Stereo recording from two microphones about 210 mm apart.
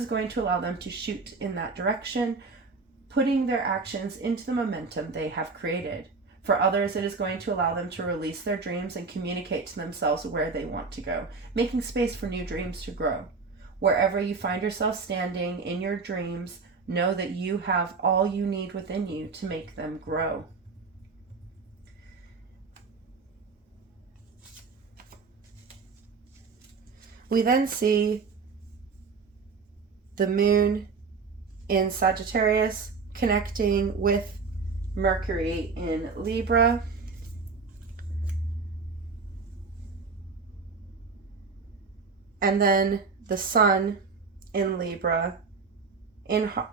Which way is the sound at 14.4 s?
55° right (ahead or behind).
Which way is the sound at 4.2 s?
55° right (ahead or behind).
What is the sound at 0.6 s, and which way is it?
Speech, 50° right (ahead or behind).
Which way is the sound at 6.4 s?
50° right (ahead or behind).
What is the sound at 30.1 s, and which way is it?
A woman's voice, 40° right (ahead or behind).